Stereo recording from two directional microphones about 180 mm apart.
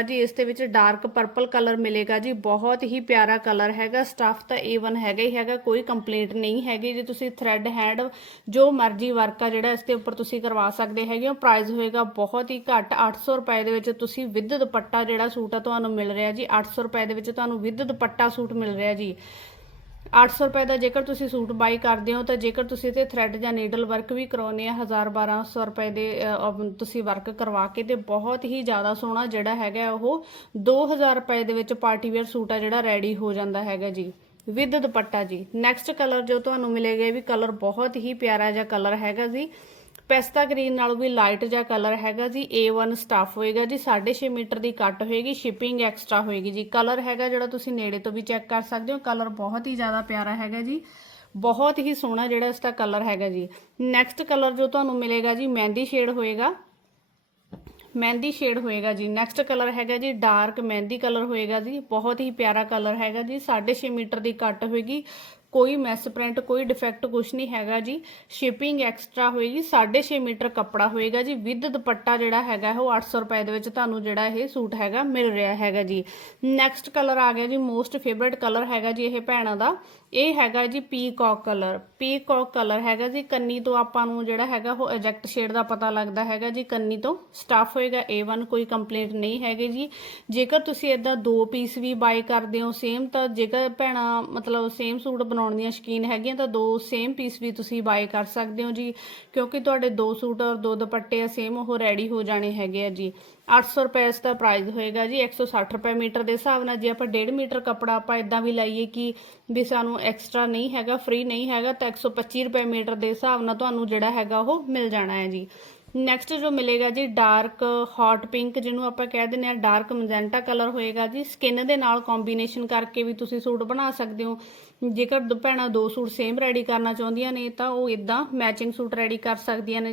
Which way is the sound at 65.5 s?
30° right (ahead or behind).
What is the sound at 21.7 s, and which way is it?
A woman's voice, 30° right (ahead or behind).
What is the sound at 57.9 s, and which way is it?
A woman's voice, 30° right (ahead or behind).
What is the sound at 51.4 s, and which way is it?
A woman's voice, 35° right (ahead or behind).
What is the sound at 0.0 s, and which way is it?
A woman's voice, 50° right (ahead or behind).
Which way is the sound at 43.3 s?
35° right (ahead or behind).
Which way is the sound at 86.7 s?
25° right (ahead or behind).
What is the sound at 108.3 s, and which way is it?
Speech, 35° right (ahead or behind).